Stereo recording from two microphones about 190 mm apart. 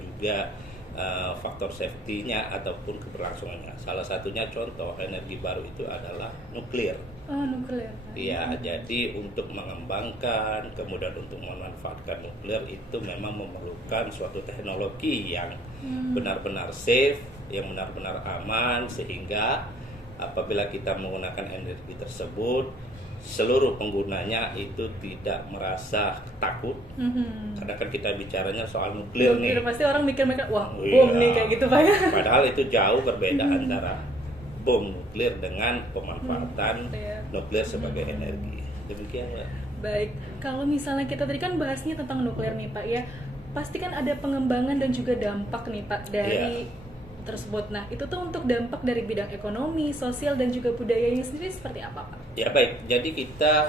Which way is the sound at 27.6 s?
50° left (ahead or behind).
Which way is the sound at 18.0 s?
50° left (ahead or behind).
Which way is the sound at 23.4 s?
50° left (ahead or behind).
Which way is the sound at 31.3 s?
10° right (ahead or behind).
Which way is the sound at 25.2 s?
45° left (ahead or behind).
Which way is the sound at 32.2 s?
50° left (ahead or behind).